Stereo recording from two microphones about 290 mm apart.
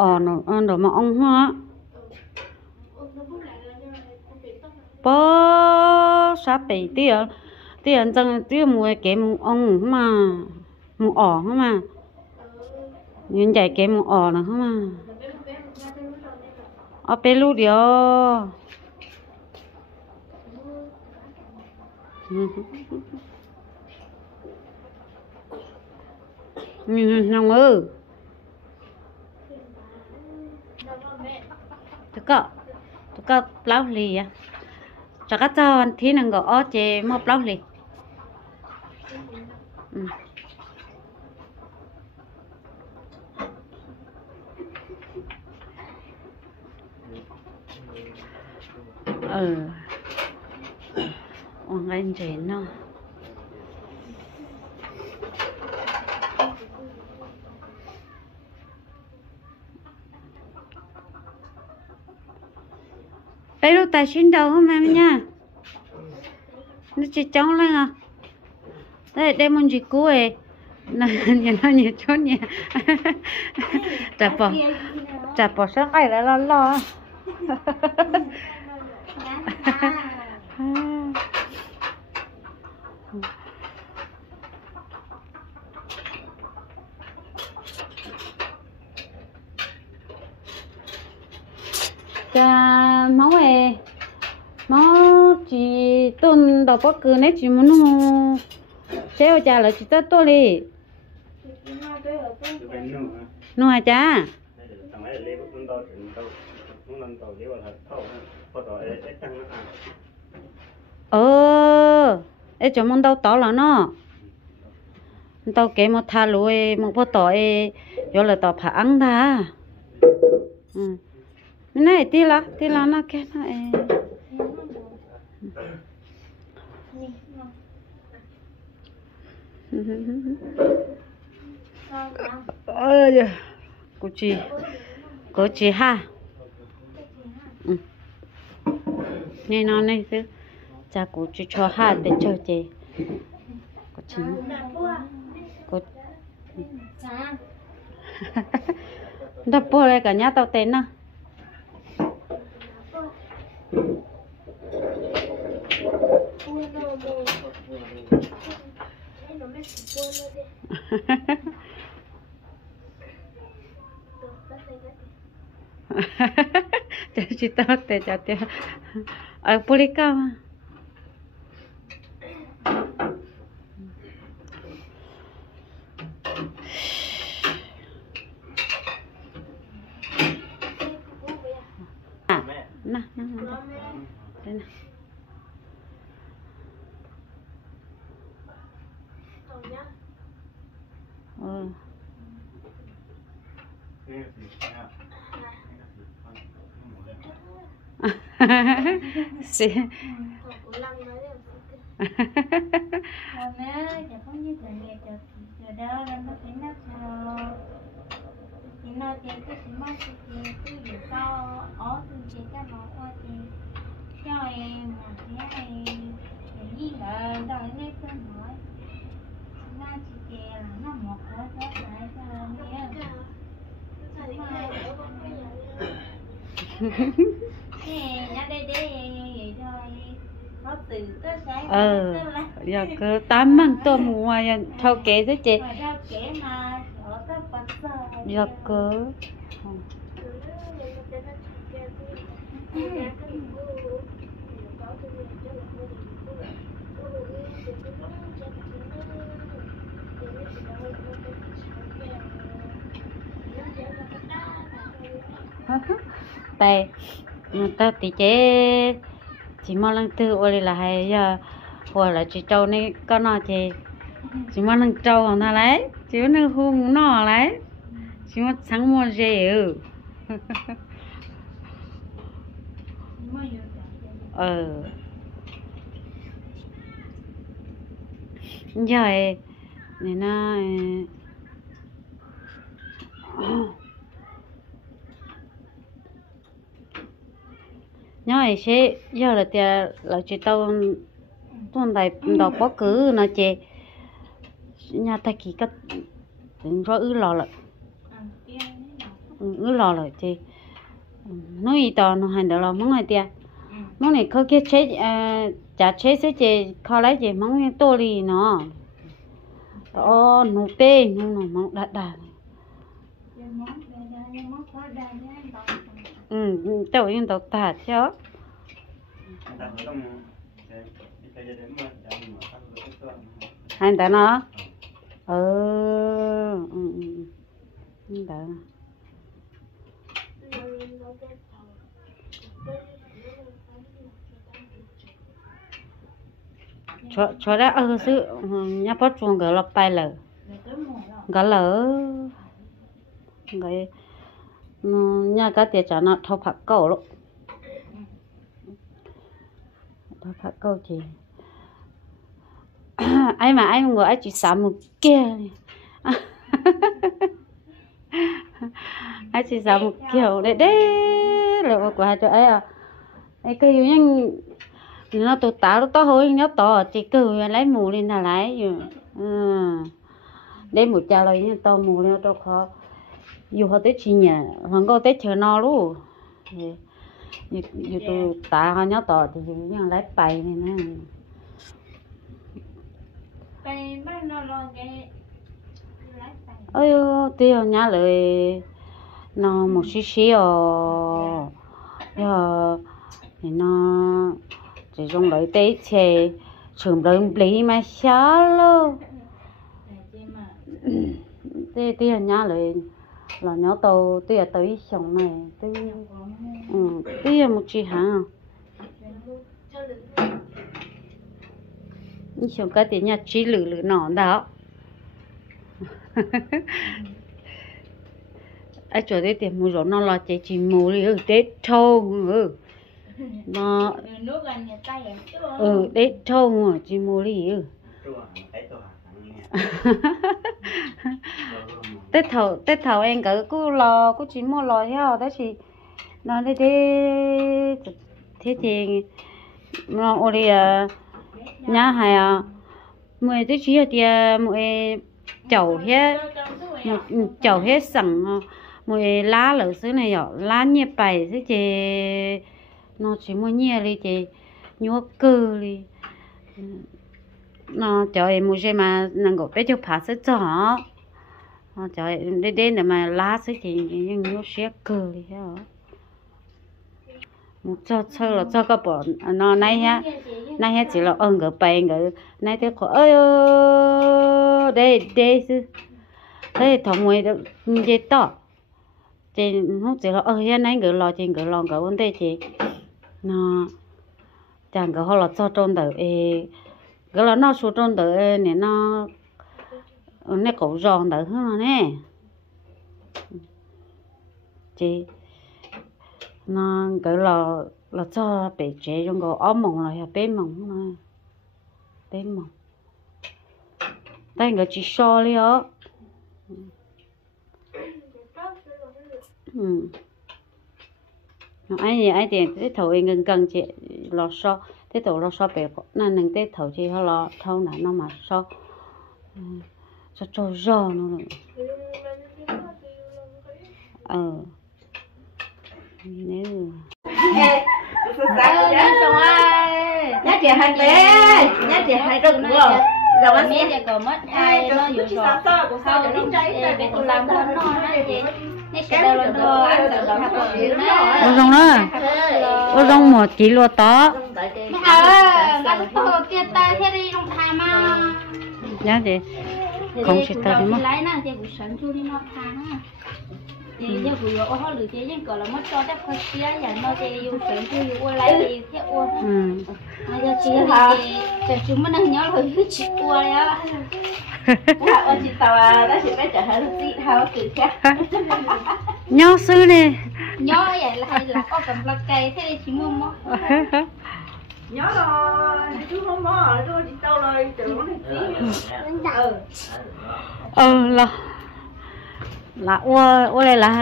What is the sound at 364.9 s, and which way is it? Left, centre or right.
Speech, centre.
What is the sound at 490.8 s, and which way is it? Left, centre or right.
A woman's voice, centre.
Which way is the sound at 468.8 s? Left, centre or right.
Left.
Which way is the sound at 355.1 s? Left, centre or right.
Left.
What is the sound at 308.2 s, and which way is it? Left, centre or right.
Speech, left.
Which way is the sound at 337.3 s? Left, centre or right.
Centre.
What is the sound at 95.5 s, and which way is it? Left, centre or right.
Female singing, centre.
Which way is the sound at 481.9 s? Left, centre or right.
Centre.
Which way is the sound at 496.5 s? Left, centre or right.
Left.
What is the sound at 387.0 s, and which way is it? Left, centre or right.
Speech, left.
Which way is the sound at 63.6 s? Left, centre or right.
Centre.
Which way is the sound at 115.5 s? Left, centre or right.
Centre.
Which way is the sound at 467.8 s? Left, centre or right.
Centre.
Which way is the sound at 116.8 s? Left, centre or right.
Centre.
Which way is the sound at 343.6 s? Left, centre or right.
Left.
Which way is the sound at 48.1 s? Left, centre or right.
Centre.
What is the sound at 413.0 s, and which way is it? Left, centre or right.
Speech, centre.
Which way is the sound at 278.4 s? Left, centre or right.
Centre.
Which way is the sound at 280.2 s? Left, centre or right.
Centre.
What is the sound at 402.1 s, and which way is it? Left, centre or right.
Speech, left.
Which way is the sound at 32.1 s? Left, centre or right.
Centre.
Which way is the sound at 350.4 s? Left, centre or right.
Left.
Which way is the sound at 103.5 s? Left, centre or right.
Centre.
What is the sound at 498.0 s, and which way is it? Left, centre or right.
A woman's voice, centre.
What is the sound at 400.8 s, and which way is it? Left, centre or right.
Speech, left.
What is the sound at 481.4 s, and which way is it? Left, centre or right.
A woman's voice, left.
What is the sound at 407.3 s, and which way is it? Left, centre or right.
Speech, centre.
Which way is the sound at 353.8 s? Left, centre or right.
Left.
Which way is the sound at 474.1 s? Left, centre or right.
Left.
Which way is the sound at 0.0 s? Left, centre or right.
Left.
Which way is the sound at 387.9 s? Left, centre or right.
Centre.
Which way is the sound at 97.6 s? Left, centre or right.
Left.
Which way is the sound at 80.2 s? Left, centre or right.
Centre.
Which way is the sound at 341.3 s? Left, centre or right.
Centre.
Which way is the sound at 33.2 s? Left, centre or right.
Centre.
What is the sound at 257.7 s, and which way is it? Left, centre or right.
A woman's voice, centre.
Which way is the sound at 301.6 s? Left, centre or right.
Centre.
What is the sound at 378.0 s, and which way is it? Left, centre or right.
Speech, left.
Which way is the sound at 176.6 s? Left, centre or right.
Centre.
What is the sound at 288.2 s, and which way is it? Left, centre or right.
A woman's voice, centre.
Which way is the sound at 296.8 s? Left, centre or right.
Centre.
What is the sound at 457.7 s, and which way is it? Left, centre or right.
A woman's voice, centre.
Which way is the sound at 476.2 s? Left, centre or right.
Centre.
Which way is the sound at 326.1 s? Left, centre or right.
Left.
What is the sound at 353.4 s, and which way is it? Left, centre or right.
Speech, centre.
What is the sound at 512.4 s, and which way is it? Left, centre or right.
Speech, left.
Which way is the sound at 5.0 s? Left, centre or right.
Centre.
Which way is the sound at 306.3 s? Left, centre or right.
Centre.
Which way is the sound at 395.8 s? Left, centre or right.
Left.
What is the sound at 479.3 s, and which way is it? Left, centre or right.
A woman's voice, centre.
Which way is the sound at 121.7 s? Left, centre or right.
Centre.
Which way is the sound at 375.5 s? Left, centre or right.
Centre.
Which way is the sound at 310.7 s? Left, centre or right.
Centre.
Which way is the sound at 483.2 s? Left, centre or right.
Left.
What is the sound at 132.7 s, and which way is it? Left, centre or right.
A woman's voice, centre.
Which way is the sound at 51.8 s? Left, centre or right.
Centre.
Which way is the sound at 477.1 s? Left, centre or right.
Centre.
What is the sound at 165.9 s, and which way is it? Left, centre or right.
Speech, centre.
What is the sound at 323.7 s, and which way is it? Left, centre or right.
A woman's voice, centre.